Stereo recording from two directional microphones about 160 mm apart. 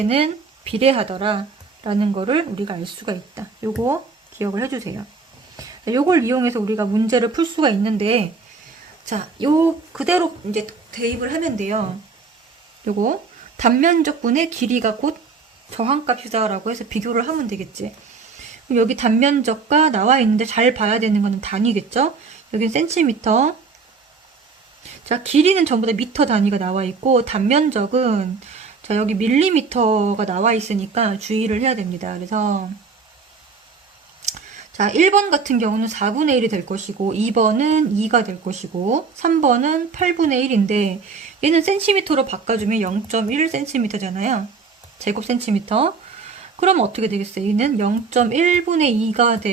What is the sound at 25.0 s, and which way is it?
Speech, 40° right (ahead or behind).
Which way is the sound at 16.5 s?
45° right (ahead or behind).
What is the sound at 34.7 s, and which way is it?
Speech, 45° right (ahead or behind).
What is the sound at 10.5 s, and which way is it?
Speech, 55° right (ahead or behind).